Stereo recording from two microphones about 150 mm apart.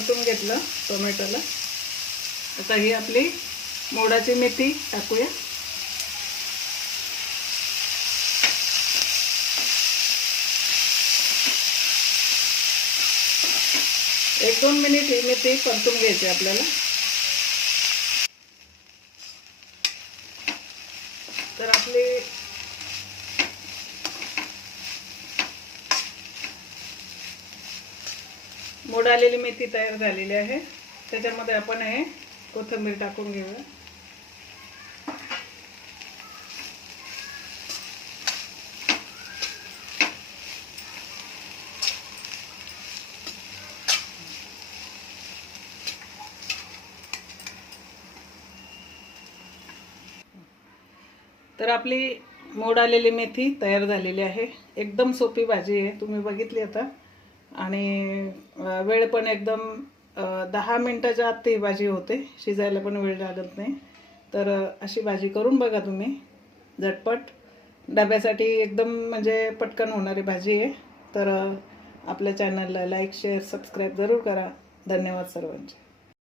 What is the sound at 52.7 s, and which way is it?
Speech, 40° left (ahead or behind).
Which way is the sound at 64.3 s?
35° left (ahead or behind).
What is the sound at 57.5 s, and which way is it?
Speech, 30° left (ahead or behind).